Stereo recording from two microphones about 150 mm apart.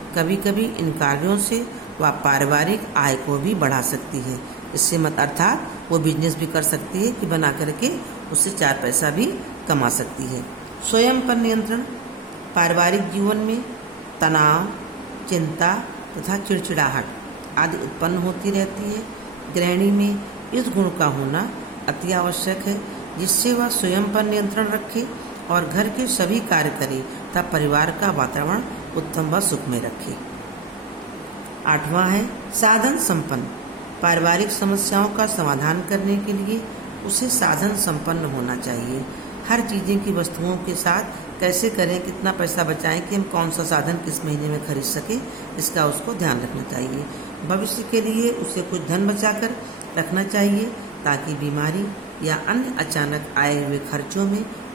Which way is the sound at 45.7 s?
75° right (ahead or behind).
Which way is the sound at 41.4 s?
75° right (ahead or behind).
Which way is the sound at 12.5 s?
65° right (ahead or behind).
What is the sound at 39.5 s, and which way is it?
A woman's voice, 65° right (ahead or behind).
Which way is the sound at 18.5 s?
75° right (ahead or behind).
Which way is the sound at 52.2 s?
75° right (ahead or behind).